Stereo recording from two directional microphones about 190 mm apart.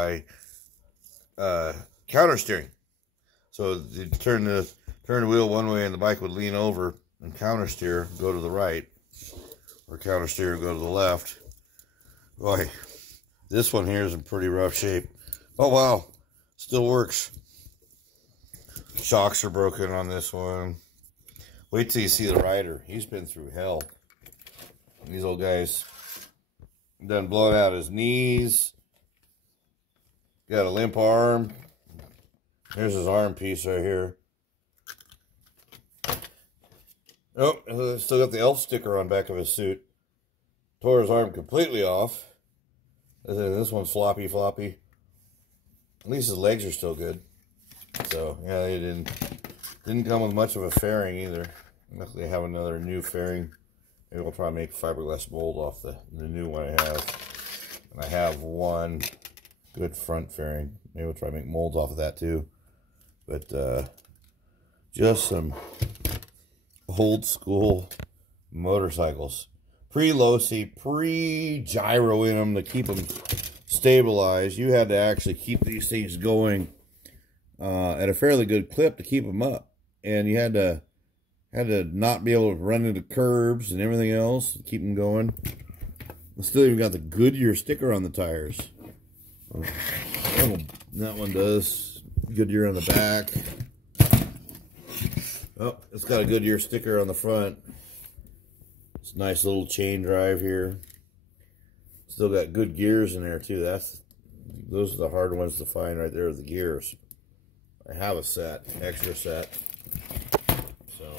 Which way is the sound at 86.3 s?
10° right (ahead or behind).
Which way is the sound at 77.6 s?
10° right (ahead or behind).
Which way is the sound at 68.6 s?
40° right (ahead or behind).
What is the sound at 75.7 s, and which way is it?
Speech, 10° right (ahead or behind).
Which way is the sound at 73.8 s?
40° right (ahead or behind).